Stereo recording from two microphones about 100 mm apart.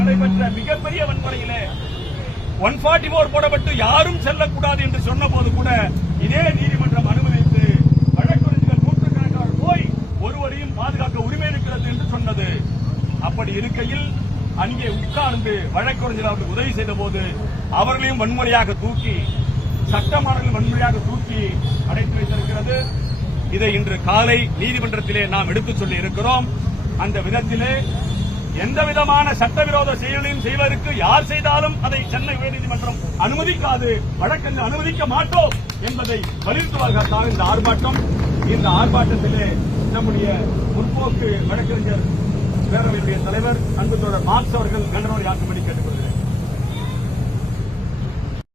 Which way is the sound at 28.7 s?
20° right (ahead or behind).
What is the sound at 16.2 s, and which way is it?
Speech, 25° right (ahead or behind).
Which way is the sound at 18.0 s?
20° right (ahead or behind).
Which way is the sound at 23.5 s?
20° right (ahead or behind).